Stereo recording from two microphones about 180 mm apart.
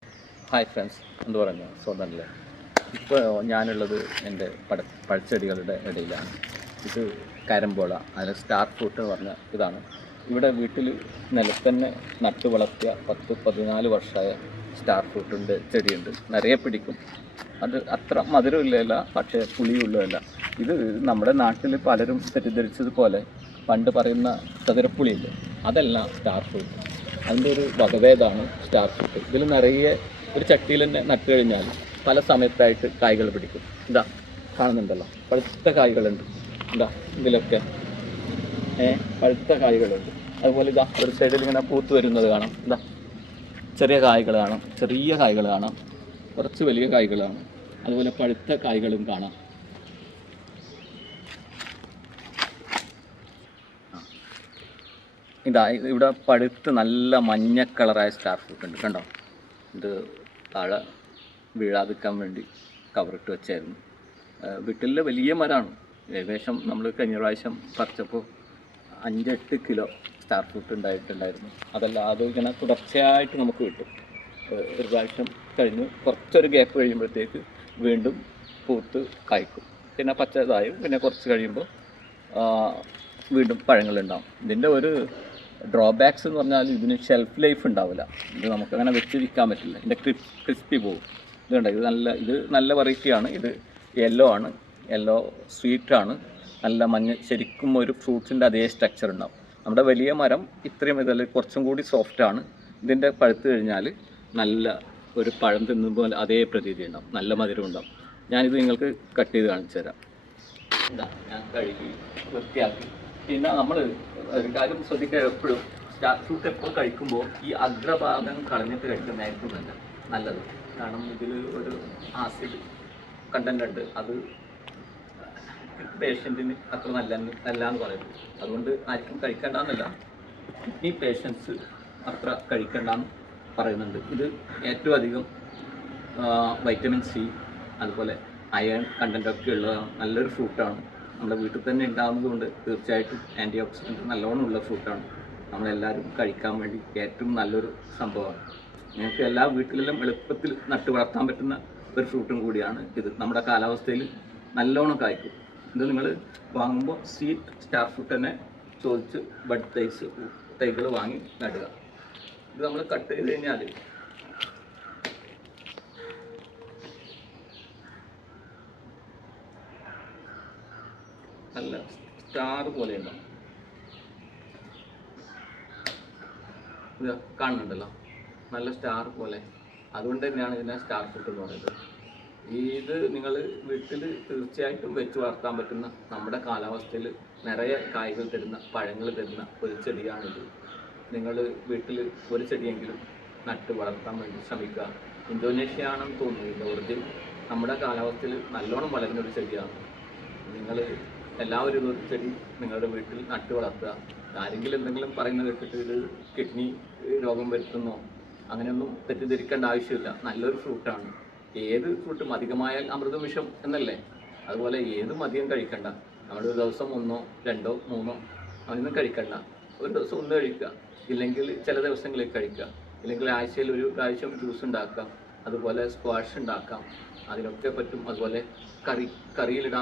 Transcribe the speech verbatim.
Hi friends, എന്ത് പറഞ്ഞു സ്വന്തമല്ലേ. ഇപ്പോൾ ഞാനുള്ളത് എൻ്റെ പട പഴച്ചെടികളുടെ ഇടയിലാണ്. ഇത് കരമ്പോള, അതിൽ സ്റ്റാർ ഫ്രൂട്ട് എന്ന് പറഞ്ഞ ഇതാണ്. ഇവിടെ വീട്ടിൽ നിലത്തന്നെ നട്ടു വളർത്തിയ പത്ത് പതിനാല് വർഷമായ സ്റ്റാർ ഫ്രൂട്ടിൻ്റെ ചെടിയുണ്ട്. നിറയെ പിടിക്കും. അത് അത്ര മധുരമില്ലല്ല, പക്ഷേ പുളിയുള്ളതല്ല. ഇത് നമ്മുടെ നാട്ടിൽ പലരും തെറ്റിദ്ധരിച്ചതുപോലെ പണ്ട് പറയുന്ന ചതുരപ്പുളിയില്ലേ, അതല്ല സ്റ്റാർ ഫ്രൂട്ട്. അതിൻ്റെ ഒരു വകഭേദമാണ് സ്റ്റാർ ഫ്രൂട്ട്. ഇതിൽ നിറയെ ഒരു ചട്ടിയിൽ തന്നെ നട്ടു കഴിഞ്ഞാൽ പല സമയത്തായിട്ട് കായ്കൾ പിടിക്കും. ഇതാ കാണുന്നുണ്ടല്ലോ, പഴുത്ത കായ്കളുണ്ട്. ഇതാ ഇതിലൊക്കെ ഏ പഴുത്ത കായ്കളുണ്ട്. അതുപോലെ ഇതാ ഒരു സൈഡിൽ ഇങ്ങനെ പൂത്ത് വരുന്നത് കാണാം. ഇതാ ചെറിയ കായ്കൾ കാണാം, ചെറിയ കായ്കൾ കാണാം, കുറച്ച് വലിയ കായ്കളാണ്. അതുപോലെ പഴുത്ത കായ്കളും കാണാം. ഇതാ ഇവിടെ പഴുത്ത് നല്ല മഞ്ഞ കളറായ സ്റ്റാർ ഫ്രൂട്ട് ഉണ്ട്, കണ്ടോ. ഇത് താഴെ വീഴാതിരിക്കാൻ വേണ്ടി കവറിട്ട് വെച്ചായിരുന്നു. വീട്ടിലെ വലിയ മരമാണ്. ഏകദേശം നമ്മൾ കഴിഞ്ഞ പ്രാവശ്യം പറിച്ചപ്പോൾ അഞ്ചെട്ട് കിലോ സ്റ്റാർ ഫ്രൂട്ട് ഉണ്ടായിട്ടുണ്ടായിരുന്നു. അതല്ലാതെ ഇങ്ങനെ തുടർച്ചയായിട്ട് നമുക്ക് കിട്ടും. ഒരു പ്രാവശ്യം കഴിഞ്ഞ് കുറച്ചൊരു ഗ്യാപ്പ് കഴിയുമ്പോഴത്തേക്ക് വീണ്ടും പൂത്ത് കായ്ക്കും. പിന്നെ പച്ചതായും പിന്നെ കുറച്ച് കഴിയുമ്പോൾ വീണ്ടും പഴങ്ങളുണ്ടാവും. ഇതിൻ്റെ ഒരു ഡ്രോബാക്സ് എന്ന് പറഞ്ഞാൽ ഇതിന് ഷെൽഫ് ലൈഫ് ഉണ്ടാവില്ല. ഇത് നമുക്കങ്ങനെ വെച്ച് വിൽക്കാൻ പറ്റില്ല. ഇതിൻ്റെ ക്രിസ് ക്രിസ്പി പോകും. ഇതുണ്ട്, ഇത് നല്ല ഇത് നല്ല വെറൈറ്റിയാണ്. ഇത് യെല്ലോ ആണ്, യെല്ലോ സ്വീറ്റാണ്, നല്ല മഞ്ഞ, ശരിക്കും ഒരു ഫ്രൂട്ട്സിൻ്റെ അതേ സ്ട്രക്ചർ ഉണ്ടാവും. നമ്മുടെ വലിയ മരം ഇത്രയും ഇതിൽ കുറച്ചും കൂടി സോഫ്റ്റാണ്. ഇതിൻ്റെ പഴുത്ത് കഴിഞ്ഞാൽ നല്ല ഒരു പഴം തിന്നുമ്പോൾ അതേ പ്രതീതി ഉണ്ടാവും, നല്ല മധുരം ഉണ്ടാവും. ഞാനിത് നിങ്ങൾക്ക് കട്ട് ചെയ്ത് കാണിച്ചു തരാം. ഇതാ ഞാൻ കഴുകി വൃത്തിയാക്കി. പിന്നെ നമ്മൾ ഒരു കാര്യം ശ്രദ്ധിക്കുക, എപ്പോഴും സ്റ്റാർ ഫ്രൂട്ട് എപ്പോൾ കഴിക്കുമ്പോൾ ഈ അഗ്രഭാഗം കളഞ്ഞിട്ട് കഴിക്കുന്നതായിരിക്കും നല്ല നല്ലത്. കാരണം ഇതിൽ ഒരു ആസിഡ് കണ്ടൻ്റ് ഉണ്ട്, അത് പേഷ്യൻറ്റിന് അത്ര നല്ല അല്ല എന്ന് പറയുന്നത്. അതുകൊണ്ട് ആർക്കും കഴിക്കേണ്ടെന്നല്ല, ഈ പേഷ്യൻസ് അത്ര കഴിക്കേണ്ടെന്ന് പറയുന്നുണ്ട്. ഇത് ഏറ്റവും അധികം വൈറ്റമിൻ സി അതുപോലെ അയൺ കണ്ടൻ്റൊക്കെ ഉള്ള നല്ലൊരു ഫ്രൂട്ടാണ്. നമ്മുടെ വീട്ടിൽ തന്നെ ഉണ്ടാകുന്നത് കൊണ്ട് തീർച്ചയായിട്ടും ആൻറ്റി ഓക്സിഡൻറ്റ് നല്ലോണം ഉള്ള ഫ്രൂട്ടാണ്. നമ്മളെല്ലാവരും കഴിക്കാൻ വേണ്ടി ഏറ്റവും നല്ലൊരു സംഭവമാണ്. നിങ്ങൾക്ക് എല്ലാ വീട്ടിലെല്ലാം എളുപ്പത്തിൽ നട്ടു വളർത്താൻ പറ്റുന്ന ഒരു ഫ്രൂട്ടും കൂടിയാണ് ഇത്. നമ്മുടെ കാലാവസ്ഥയിൽ നല്ലോണം കായ്ക്കും. ഇത് നിങ്ങൾ വാങ്ങുമ്പോൾ സ്വീറ്റ് സ്റ്റാർ ഫ്രൂട്ട് തന്നെ ചോദിച്ച് ബഡ് തൈസ് തൈകൾ വാങ്ങി നടുക. ഇത് നമ്മൾ കട്ട് ചെയ്ത് കഴിഞ്ഞാൽ നല്ല സ്റ്റാർ പോലെ ഉണ്ടാവും. ഇത് കാണുന്നുണ്ടല്ലോ, നല്ല സ്റ്റാർ പോലെ. അതുകൊണ്ട് തന്നെയാണ് ഇതിനെ സ്റ്റാർ ഫ്രൂട്ട് എന്ന് പറയുന്നത്. ഇത് നിങ്ങൾ വീട്ടിൽ തീർച്ചയായിട്ടും വെച്ച് വളർത്താൻ പറ്റുന്ന, നമ്മുടെ കാലാവസ്ഥയിൽ നിറയെ കായ്കൾ തരുന്ന, പഴങ്ങൾ തരുന്ന ഒരു ചെടിയാണിത്. നിങ്ങൾ വീട്ടിൽ ഒരു ചെടിയെങ്കിലും നട്ട് വളർത്താൻ വേണ്ടി ശ്രമിക്കുക. ഇന്തോനേഷ്യ ആണെന്ന് തോന്നുന്നു ഇതിൻ്റെ ഒറിജിൻ. നമ്മുടെ കാലാവസ്ഥയിൽ നല്ലോണം വളരുന്നൊരു ചെടിയാണ്. നിങ്ങൾ എല്ലാവരും ഒരു ചെടി നിങ്ങളുടെ വീട്ടിൽ നട്ട് വളർത്തുക. ആരെങ്കിലും എന്തെങ്കിലും പറയുന്നത് കേട്ടിട്ട് ഇത് കിഡ്നി രോഗം വരുത്തുന്നോ അങ്ങനെയൊന്നും തെറ്റിദ്ധരിക്കേണ്ട ആവശ്യമില്ല. നല്ലൊരു ഫ്രൂട്ടാണ്. ഏത് ഫ്രൂട്ടും അധികമായാൽ അമൃതം വിഷം എന്നല്ലേ, അതുപോലെ ഏതും അധികം കഴിക്കണ്ട. നമ്മൾ ഒരു ദിവസം ഒന്നോ രണ്ടോ മൂന്നോ അങ്ങനെയൊന്നും കഴിക്കണ്ട. ഒരു ദിവസം ഒന്ന് കഴിക്കുക, ഇല്ലെങ്കിൽ ചില ദിവസങ്ങളിൽ കഴിക്കുക, ഇല്ലെങ്കിൽ ആഴ്ചയിൽ ഒരു പ്രാവശ്യം ജ്യൂസ് ഉണ്ടാക്കാം. അതുപോലെ സ്ക്വാഷ് ഉണ്ടാക്കാം, അതിനൊക്കെ പറ്റും. അതുപോലെ കറി കറിയിലിടാൻ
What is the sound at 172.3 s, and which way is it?
A man's voice, 5° left (ahead or behind).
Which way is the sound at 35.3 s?
25° right (ahead or behind).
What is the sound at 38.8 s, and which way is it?
Speech, 45° left (ahead or behind).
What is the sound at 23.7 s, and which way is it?
Speech, 25° right (ahead or behind).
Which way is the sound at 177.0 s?
5° left (ahead or behind).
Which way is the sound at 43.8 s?
10° right (ahead or behind).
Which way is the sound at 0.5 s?
20° left (ahead or behind).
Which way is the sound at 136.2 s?
5° left (ahead or behind).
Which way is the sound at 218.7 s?
Centre (ahead or behind).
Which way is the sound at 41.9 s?
30° left (ahead or behind).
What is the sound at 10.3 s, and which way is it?
Speech, 30° left (ahead or behind).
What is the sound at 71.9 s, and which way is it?
Speech, 35° left (ahead or behind).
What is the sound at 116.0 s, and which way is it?
Speech, centre (ahead or behind).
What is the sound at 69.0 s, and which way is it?
Speech, 15° left (ahead or behind).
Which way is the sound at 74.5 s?
40° left (ahead or behind).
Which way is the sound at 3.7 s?
5° right (ahead or behind).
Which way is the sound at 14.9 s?
15° left (ahead or behind).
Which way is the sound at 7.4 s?
15° right (ahead or behind).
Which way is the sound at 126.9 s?
Centre (ahead or behind).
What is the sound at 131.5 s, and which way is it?
A man's voice, 10° right (ahead or behind).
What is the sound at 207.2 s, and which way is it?
A man's voice, 5° left (ahead or behind).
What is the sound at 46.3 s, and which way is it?
A man's voice, 25° right (ahead or behind).